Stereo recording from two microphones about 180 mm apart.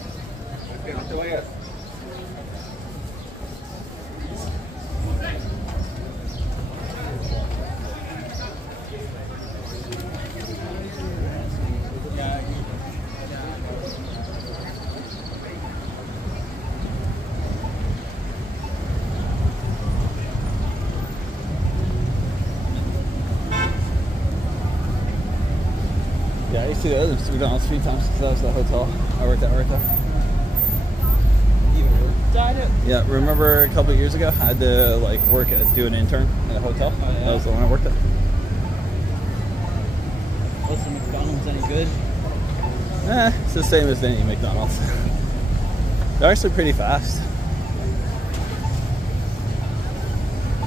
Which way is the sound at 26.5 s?
30° right (ahead or behind).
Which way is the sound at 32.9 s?
15° right (ahead or behind).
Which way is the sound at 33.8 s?
20° right (ahead or behind).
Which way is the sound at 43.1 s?
20° right (ahead or behind).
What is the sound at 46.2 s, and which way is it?
Speech, 20° right (ahead or behind).